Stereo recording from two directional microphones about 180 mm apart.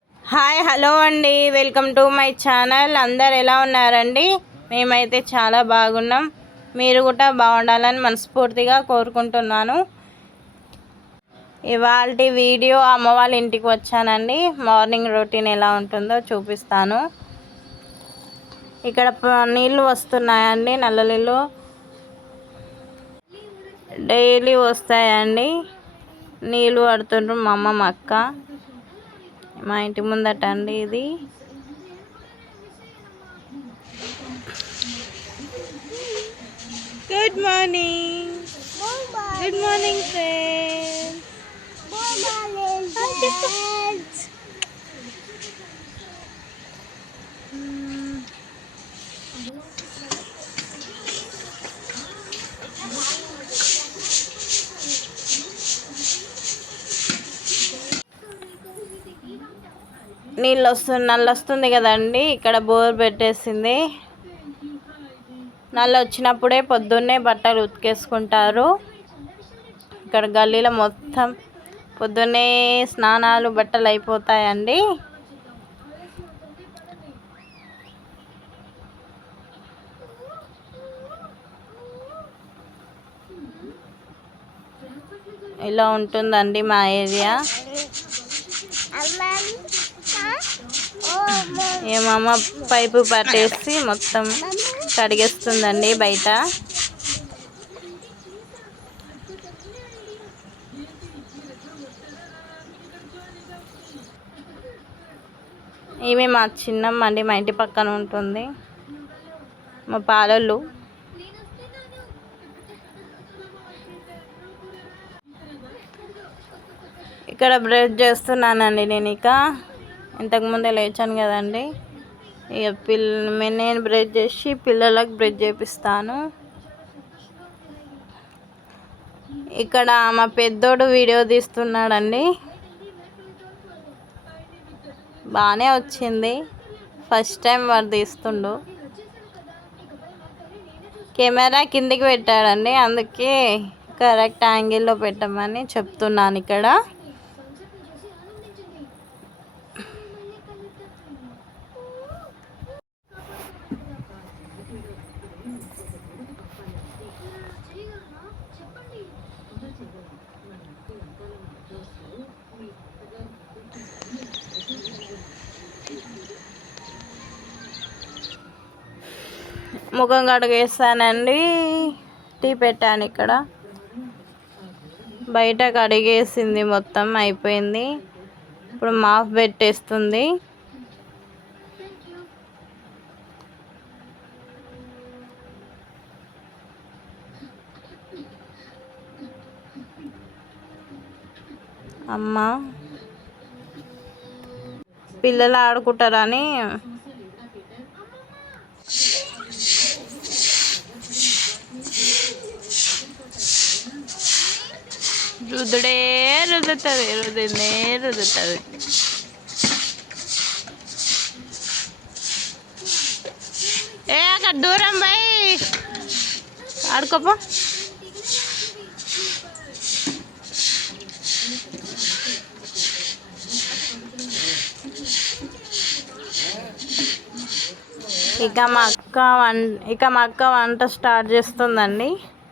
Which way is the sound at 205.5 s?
10° right (ahead or behind).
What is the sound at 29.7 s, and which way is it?
Speech, 5° left (ahead or behind).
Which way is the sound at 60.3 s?
Centre (ahead or behind).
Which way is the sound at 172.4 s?
20° left (ahead or behind).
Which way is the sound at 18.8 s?
15° left (ahead or behind).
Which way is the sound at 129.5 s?
10° left (ahead or behind).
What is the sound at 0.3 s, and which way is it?
Speech, 10° left (ahead or behind).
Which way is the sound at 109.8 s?
Centre (ahead or behind).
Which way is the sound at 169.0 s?
5° left (ahead or behind).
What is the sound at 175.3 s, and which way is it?
Speech, 5° left (ahead or behind).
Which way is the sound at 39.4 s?
5° right (ahead or behind).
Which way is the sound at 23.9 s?
10° left (ahead or behind).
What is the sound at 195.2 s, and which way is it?
A woman's voice, 20° left (ahead or behind).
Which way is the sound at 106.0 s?
10° left (ahead or behind).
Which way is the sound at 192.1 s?
Centre (ahead or behind).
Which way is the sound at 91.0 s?
10° right (ahead or behind).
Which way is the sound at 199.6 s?
50° left (ahead or behind).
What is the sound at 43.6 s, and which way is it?
Speech, 20° right (ahead or behind).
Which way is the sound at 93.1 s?
5° left (ahead or behind).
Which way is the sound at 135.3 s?
Centre (ahead or behind).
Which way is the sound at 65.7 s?
Centre (ahead or behind).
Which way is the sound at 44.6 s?
10° right (ahead or behind).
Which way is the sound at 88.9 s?
10° left (ahead or behind).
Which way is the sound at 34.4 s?
Centre (ahead or behind).